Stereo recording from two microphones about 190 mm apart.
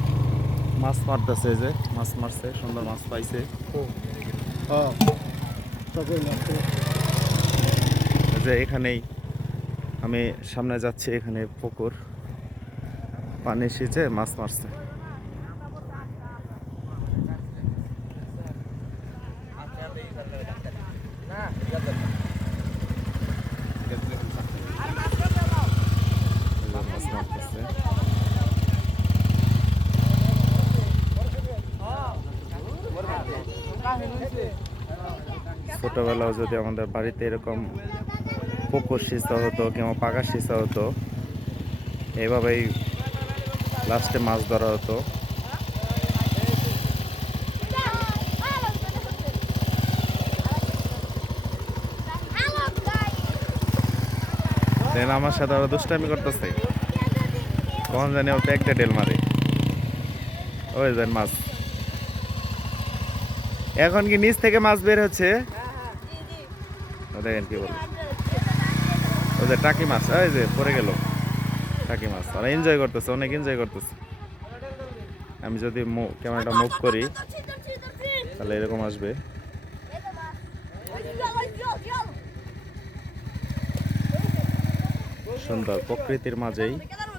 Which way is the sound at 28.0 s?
30° left (ahead or behind).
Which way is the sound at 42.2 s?
10° right (ahead or behind).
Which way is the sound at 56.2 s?
5° left (ahead or behind).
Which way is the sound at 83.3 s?
65° left (ahead or behind).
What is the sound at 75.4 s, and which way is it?
Speech, 5° right (ahead or behind).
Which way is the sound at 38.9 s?
10° right (ahead or behind).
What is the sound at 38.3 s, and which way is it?
Vehicle, 20° left (ahead or behind).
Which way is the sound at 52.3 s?
5° left (ahead or behind).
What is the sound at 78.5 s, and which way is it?
Speech, 5° right (ahead or behind).